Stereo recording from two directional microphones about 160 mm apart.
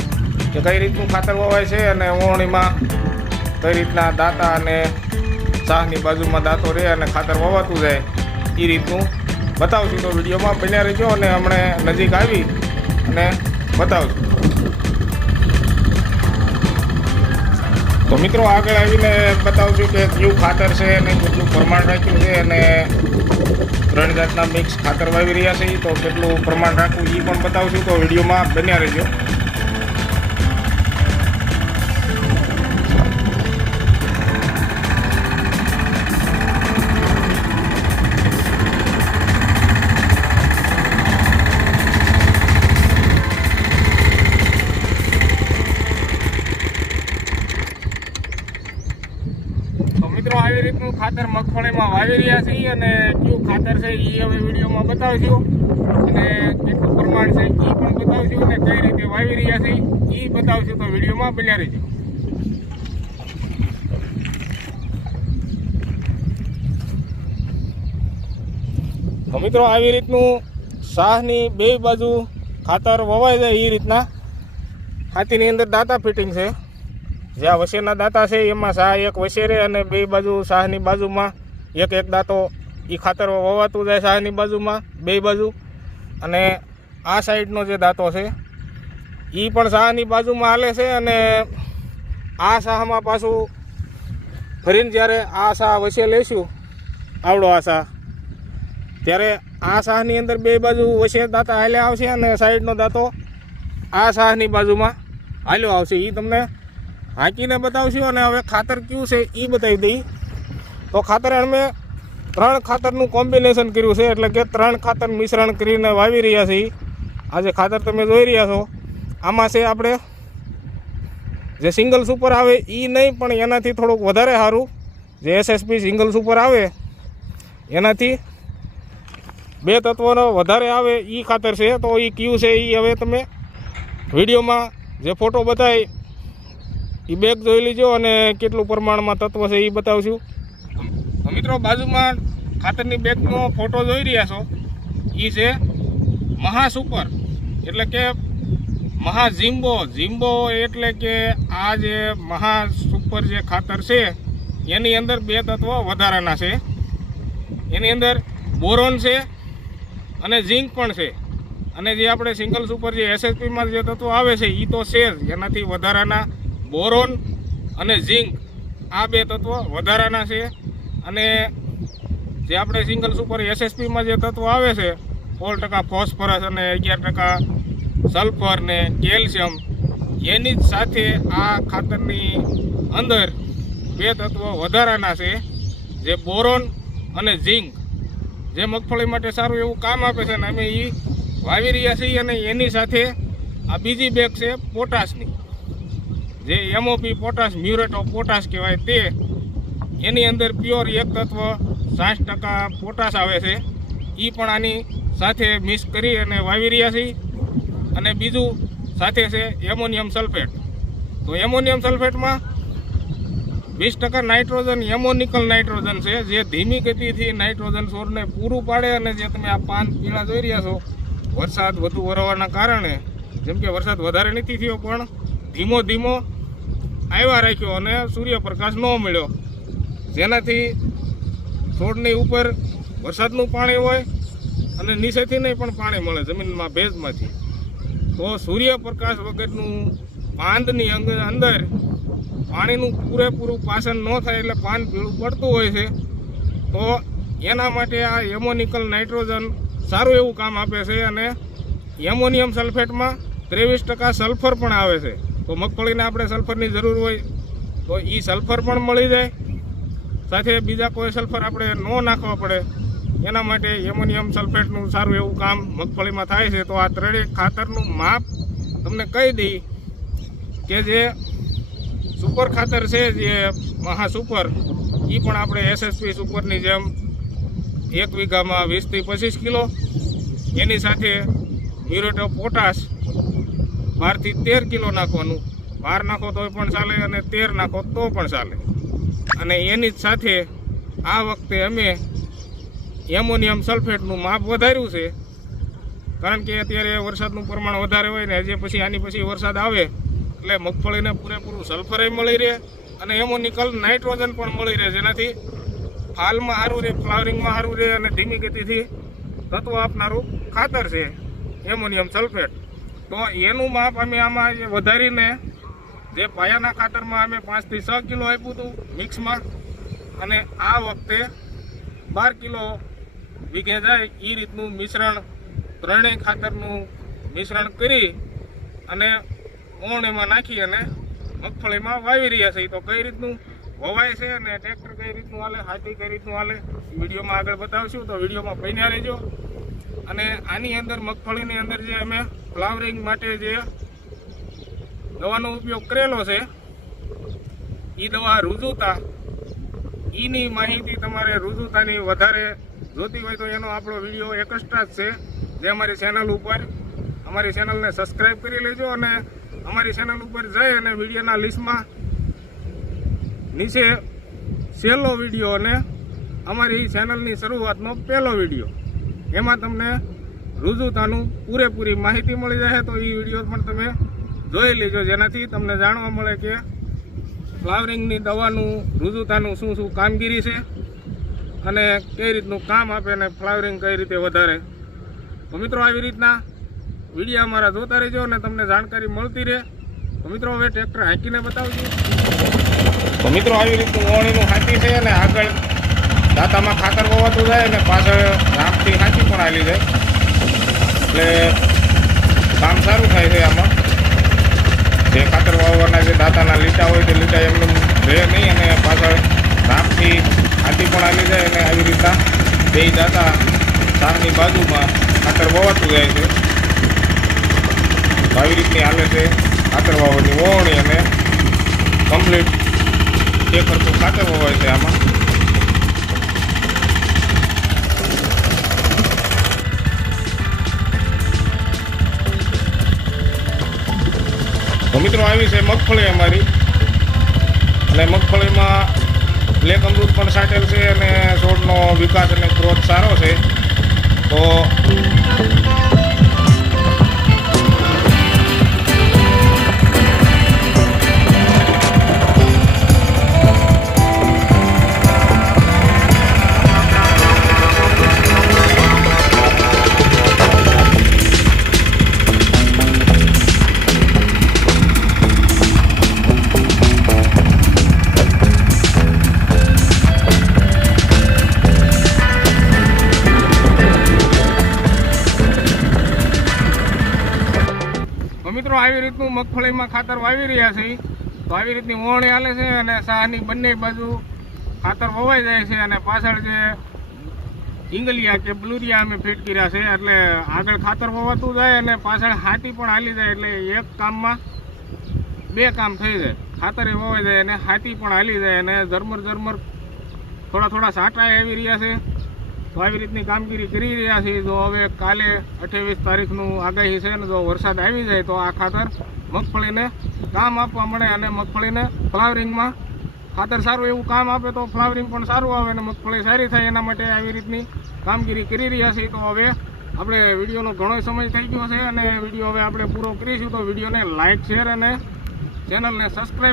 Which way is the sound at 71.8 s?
35° right (ahead or behind).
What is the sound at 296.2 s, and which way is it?
Speech, 10° right (ahead or behind).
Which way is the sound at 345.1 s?
15° right (ahead or behind).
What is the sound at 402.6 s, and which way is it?
Speech, centre (ahead or behind).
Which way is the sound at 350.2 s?
15° right (ahead or behind).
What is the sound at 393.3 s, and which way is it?
Speech, centre (ahead or behind).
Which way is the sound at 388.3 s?
40° right (ahead or behind).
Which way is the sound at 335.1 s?
25° right (ahead or behind).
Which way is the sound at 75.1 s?
25° right (ahead or behind).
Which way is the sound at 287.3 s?
10° right (ahead or behind).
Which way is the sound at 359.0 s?
15° right (ahead or behind).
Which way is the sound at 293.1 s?
10° right (ahead or behind).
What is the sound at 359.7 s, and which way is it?
A man's voice, 15° right (ahead or behind).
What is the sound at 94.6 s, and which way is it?
Speech, 25° right (ahead or behind).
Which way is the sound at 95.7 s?
25° right (ahead or behind).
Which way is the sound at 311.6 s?
20° right (ahead or behind).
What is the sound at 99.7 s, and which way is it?
A man's voice, 20° right (ahead or behind).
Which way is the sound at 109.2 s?
25° right (ahead or behind).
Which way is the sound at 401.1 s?
Centre (ahead or behind).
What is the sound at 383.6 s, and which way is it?
Speech, 45° right (ahead or behind).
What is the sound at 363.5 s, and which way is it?
A man's voice, 20° right (ahead or behind).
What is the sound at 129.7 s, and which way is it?
Speech, 10° right (ahead or behind).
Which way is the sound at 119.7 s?
20° right (ahead or behind).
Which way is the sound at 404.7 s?
Centre (ahead or behind).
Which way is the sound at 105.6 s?
15° right (ahead or behind).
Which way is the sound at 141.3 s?
Centre (ahead or behind).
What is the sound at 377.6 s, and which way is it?
A man's voice, 10° right (ahead or behind).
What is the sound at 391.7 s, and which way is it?
Vehicle, 5° left (ahead or behind).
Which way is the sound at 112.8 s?
20° right (ahead or behind).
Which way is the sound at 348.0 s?
10° right (ahead or behind).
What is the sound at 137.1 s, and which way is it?
Speech, 5° left (ahead or behind).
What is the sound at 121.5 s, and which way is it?
Speech, 20° right (ahead or behind).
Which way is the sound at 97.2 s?
15° right (ahead or behind).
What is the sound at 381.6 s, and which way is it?
Speech, 40° right (ahead or behind).